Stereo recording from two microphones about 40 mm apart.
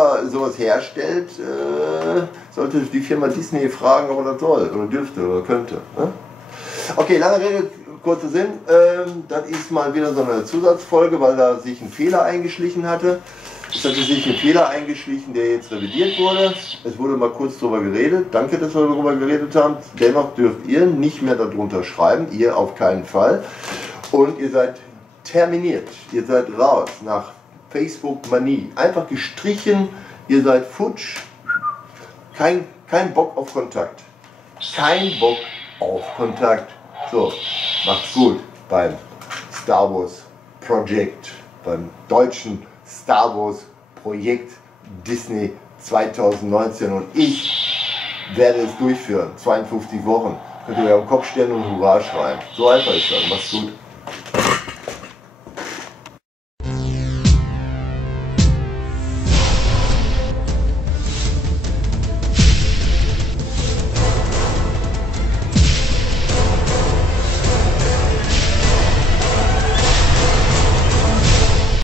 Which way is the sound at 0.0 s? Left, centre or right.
Centre.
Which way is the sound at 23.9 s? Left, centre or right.
Centre.